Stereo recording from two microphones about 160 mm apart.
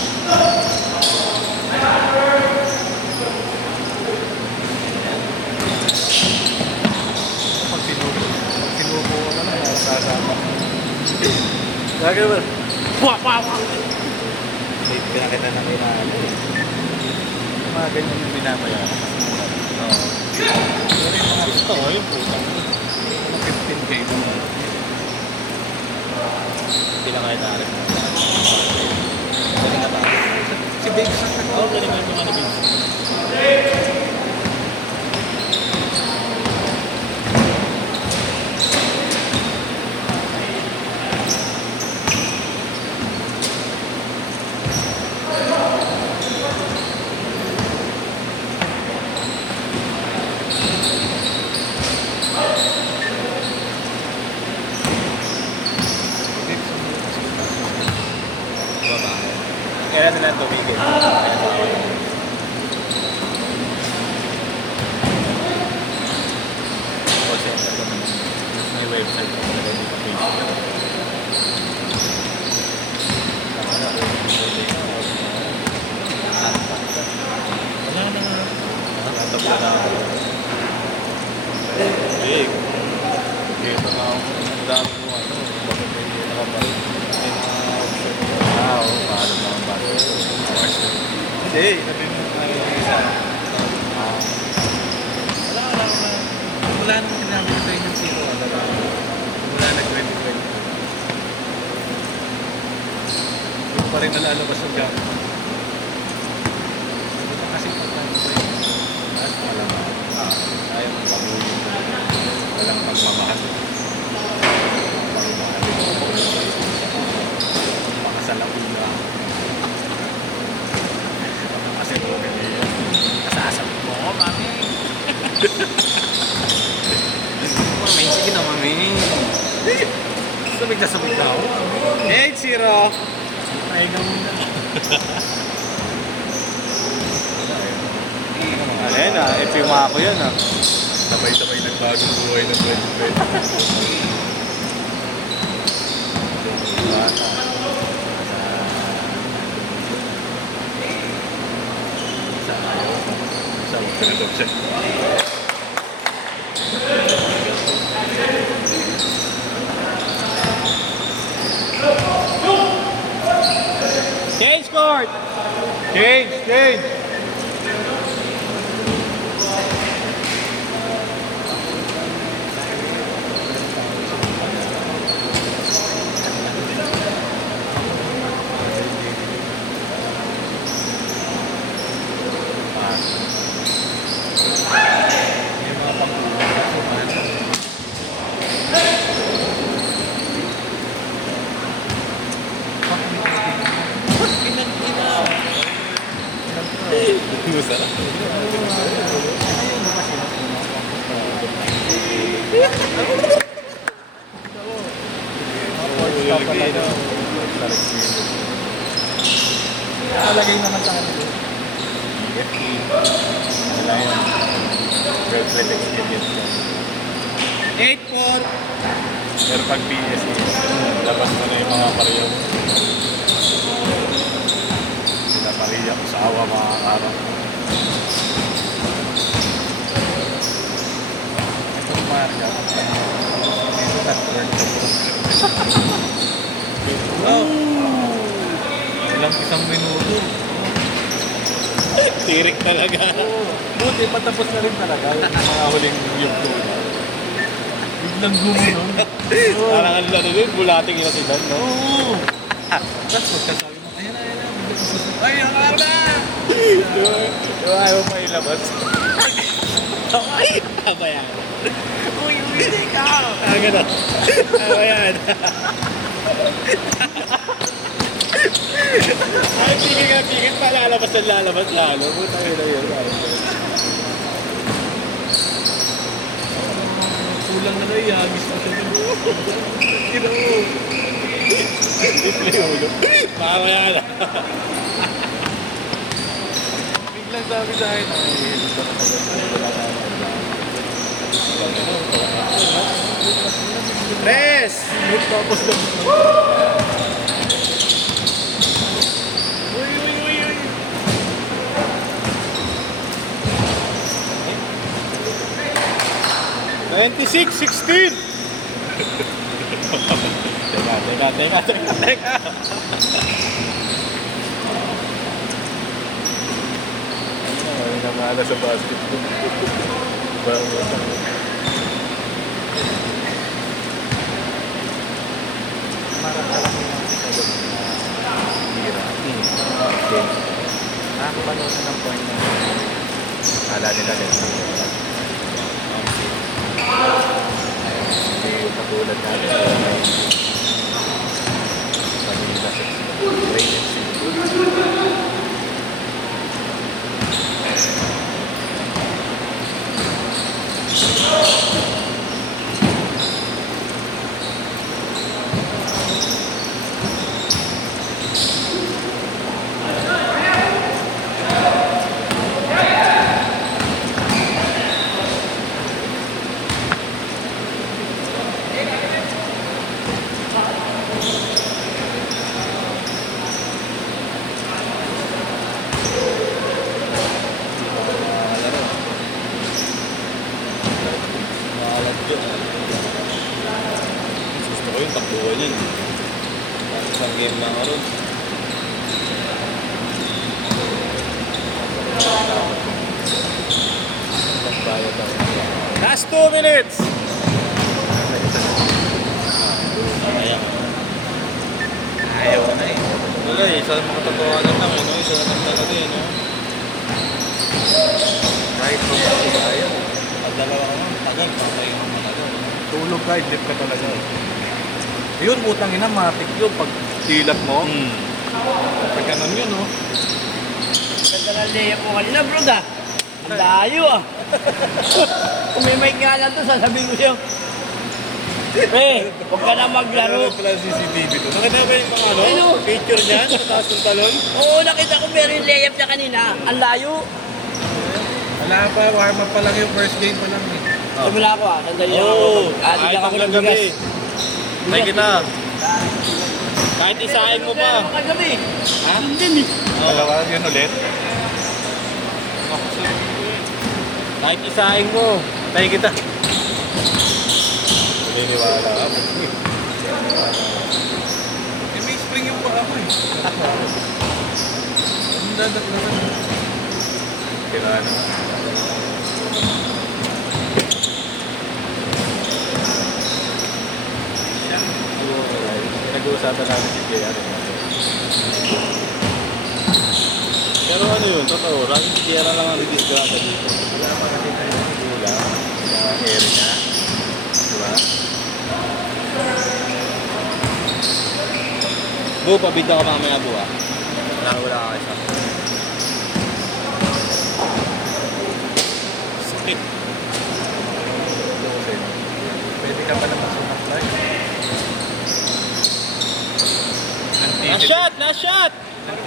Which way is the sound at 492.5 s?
50° left (ahead or behind).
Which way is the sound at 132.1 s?
90° left.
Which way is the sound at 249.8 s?
50° left (ahead or behind).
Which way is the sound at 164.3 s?
35° right (ahead or behind).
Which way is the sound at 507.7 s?
30° right (ahead or behind).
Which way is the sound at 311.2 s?
35° right (ahead or behind).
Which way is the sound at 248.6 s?
90° left.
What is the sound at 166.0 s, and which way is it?
Speech, 90° right.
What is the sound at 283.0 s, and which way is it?
Speech, 40° right (ahead or behind).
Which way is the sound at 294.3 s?
70° left (ahead or behind).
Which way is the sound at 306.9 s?
35° right (ahead or behind).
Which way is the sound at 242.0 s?
40° left (ahead or behind).